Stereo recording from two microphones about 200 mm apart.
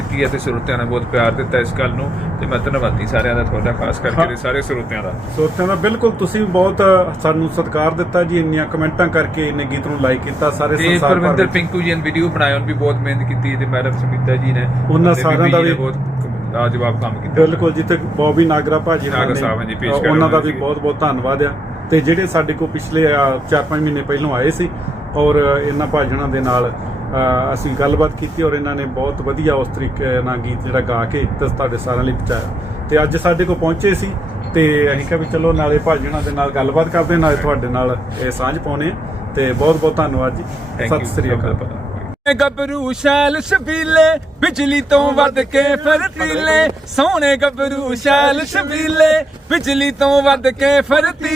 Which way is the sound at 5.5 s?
10° right (ahead or behind).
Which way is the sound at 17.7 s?
15° right (ahead or behind).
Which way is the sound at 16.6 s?
5° right (ahead or behind).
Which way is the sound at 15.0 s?
15° right (ahead or behind).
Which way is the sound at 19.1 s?
5° right (ahead or behind).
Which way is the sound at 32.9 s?
15° right (ahead or behind).